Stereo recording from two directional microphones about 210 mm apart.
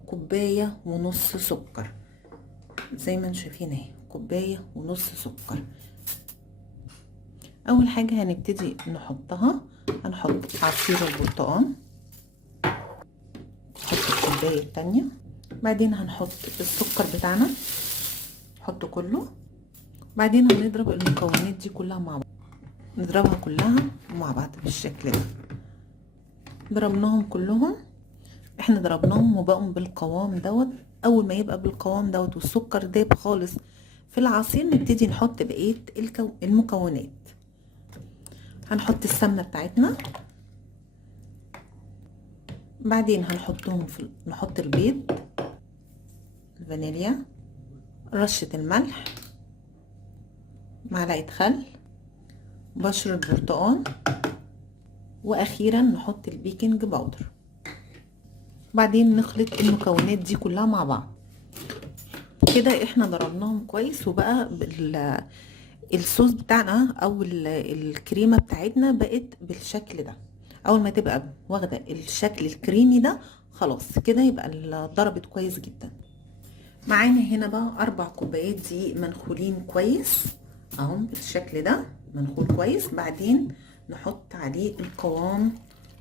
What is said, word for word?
كوباية ونص سكر زي ما انتم شايفين اهي، كوباية ونص سكر. اول حاجة هنبتدي نحطها، هنحط عصير البرتقال، نحط الكوباية التانية، بعدين هنحط السكر بتاعنا نحطه كله، بعدين هنضرب المكونات دي كلها مع بعض، نضربها كلها مع بعض بالشكل ده. ضربناهم كلهم، احنا ضربناهم وبقوا بالقوام دوت. اول ما يبقى بالقوام دوت والسكر داب خالص في العصير نبتدي نحط بقيه المكونات. هنحط السمنه بتاعتنا، بعدين هنحطهم في نحط البيض، الفانيليا، رشه الملح، معلقه خل، بشرة برتقال، واخيرا نحط البيكنج باودر. بعدين نخلط المكونات دي كلها مع بعض كده. احنا ضربناهم كويس وبقى الصوص بتاعنا او الكريمه بتاعتنا بقت بالشكل ده. اول ما تبقى واخده الشكل الكريمي ده خلاص كده يبقى ضربت كويس جدا. معانا هنا بقى اربع كوبايات دقيق منخولين كويس اهو بالشكل ده، منخول كويس. بعدين نحط عليه القوام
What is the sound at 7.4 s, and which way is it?
A woman's voice, 30° left (ahead or behind).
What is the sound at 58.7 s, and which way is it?
Speech, 30° left (ahead or behind).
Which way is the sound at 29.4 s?
30° left (ahead or behind).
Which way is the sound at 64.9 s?
40° left (ahead or behind).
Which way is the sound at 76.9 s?
50° left (ahead or behind).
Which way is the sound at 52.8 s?
30° left (ahead or behind).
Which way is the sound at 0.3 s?
40° left (ahead or behind).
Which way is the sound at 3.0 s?
40° left (ahead or behind).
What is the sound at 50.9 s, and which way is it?
Speech, 30° left (ahead or behind).